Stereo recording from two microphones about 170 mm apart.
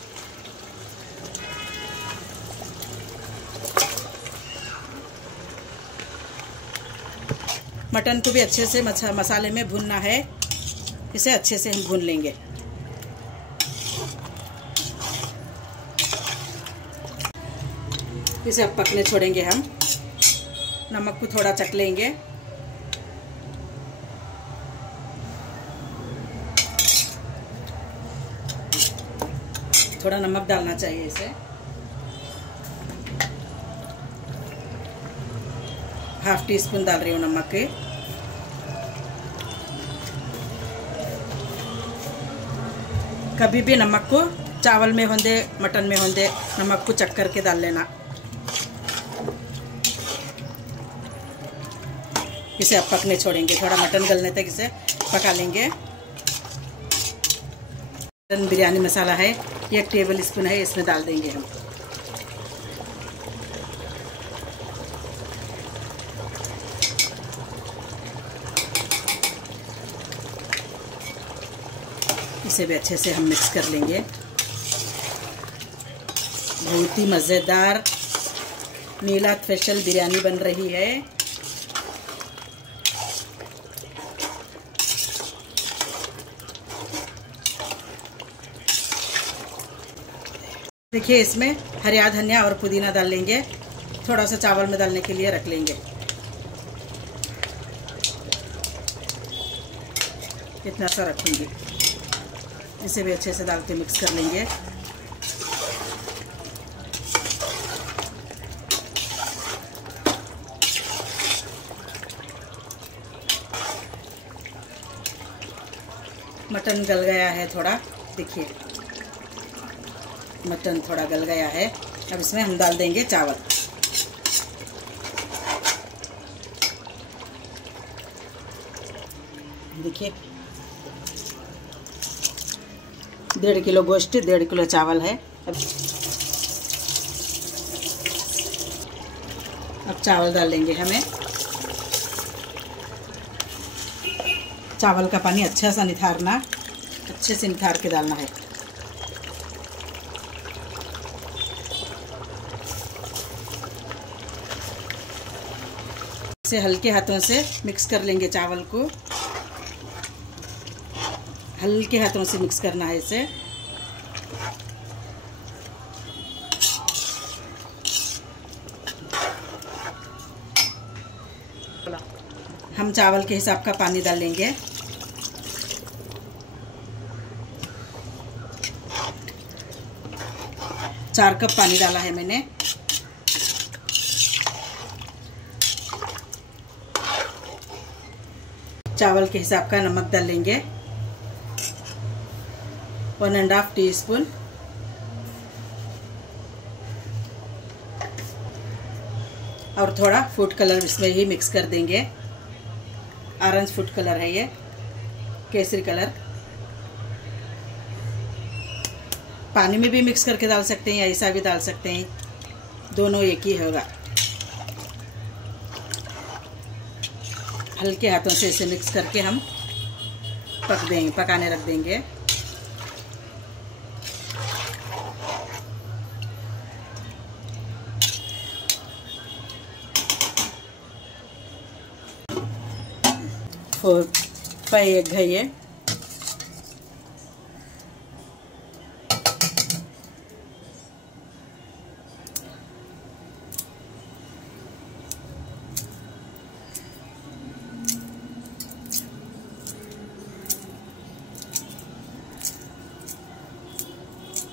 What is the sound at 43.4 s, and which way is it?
Speech, 75° left (ahead or behind).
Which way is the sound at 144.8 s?
35° left (ahead or behind).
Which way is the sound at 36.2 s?
65° left (ahead or behind).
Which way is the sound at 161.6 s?
55° left (ahead or behind).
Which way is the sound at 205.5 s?
55° left (ahead or behind).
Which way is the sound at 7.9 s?
65° left (ahead or behind).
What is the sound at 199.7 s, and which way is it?
Speech, 55° left (ahead or behind).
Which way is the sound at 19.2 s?
60° left (ahead or behind).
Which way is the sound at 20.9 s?
65° left (ahead or behind).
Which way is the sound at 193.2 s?
65° left (ahead or behind).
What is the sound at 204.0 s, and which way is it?
Speech, 50° left (ahead or behind).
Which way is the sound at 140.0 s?
60° left (ahead or behind).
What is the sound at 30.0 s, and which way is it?
Speech, 65° left (ahead or behind).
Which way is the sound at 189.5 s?
60° left (ahead or behind).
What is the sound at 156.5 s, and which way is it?
Speech, 60° left (ahead or behind).